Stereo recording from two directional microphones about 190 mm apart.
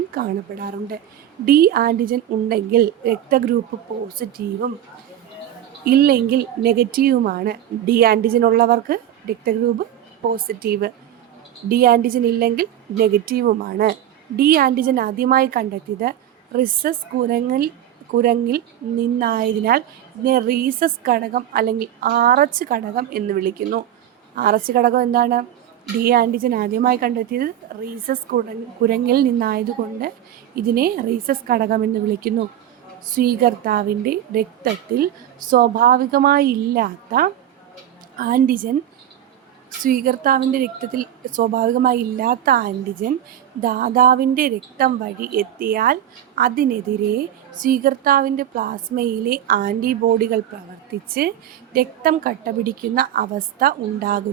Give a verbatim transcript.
കാണപ്പെടാറുണ്ട്. D antigen ഉണ്ടെങ്കിൽ രക്തഗ്രൂപ്പ് പോസിറ്റീവും ഇല്ലെങ്കിൽ നെഗറ്റീവുമാണ്. ഡി ആൻറ്റിജൻ ഉള്ളവർക്ക് രക്തഗ്രൂപ്പ് പോസിറ്റീവ്, ഡി ആൻറ്റിജൻ ഇല്ലെങ്കിൽ നെഗറ്റീവുമാണ്. ഡി ആൻറ്റിജൻ ആദ്യമായി കണ്ടെത്തിയത് റിസസ് കുരങ്ങിൽ കുരങ്ങിൽ നിന്നായതിനാൽ ഇതിനെ റീസസ് ഘടകം അല്ലെങ്കിൽ ആർ എച്ച് ഘടകം എന്ന് വിളിക്കുന്നു. ആർ എച്ച് ഘടകം എന്താണ്? ഡി ആൻറ്റിജൻ ആദ്യമായി കണ്ടെത്തിയത് റീസസ് കുരങ്ങിൽ നിന്നായതുകൊണ്ട് ഇതിനെ റീസസ് ഘടകം എന്ന് വിളിക്കുന്നു. സ്വീകർത്താവിൻ്റെ രക്തത്തിൽ സ്വാഭാവികമായി ഇല്ലാത്ത ആൻറ്റിജൻ സ്വീകർത്താവിൻ്റെ രക്തത്തിൽ സ്വാഭാവികമായി ഇല്ലാത്ത ആൻറ്റിജൻ ദാതാവിൻ്റെ രക്തം വഴി എത്തിയാൽ അതിനെതിരെ സ്വീകർത്താവിൻ്റെ പ്ലാസ്മയിലെ ആൻറ്റിബോഡികൾ പ്രവർത്തിച്ച് രക്തം കട്ടപിടിക്കുന്ന അവസ്ഥ ഉണ്ടാകുന്നു.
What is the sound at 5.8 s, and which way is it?
A woman's voice, 50° right (ahead or behind).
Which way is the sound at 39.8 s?
45° right (ahead or behind).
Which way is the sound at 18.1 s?
50° right (ahead or behind).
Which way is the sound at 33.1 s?
50° right (ahead or behind).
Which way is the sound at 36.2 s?
55° right (ahead or behind).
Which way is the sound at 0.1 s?
50° right (ahead or behind).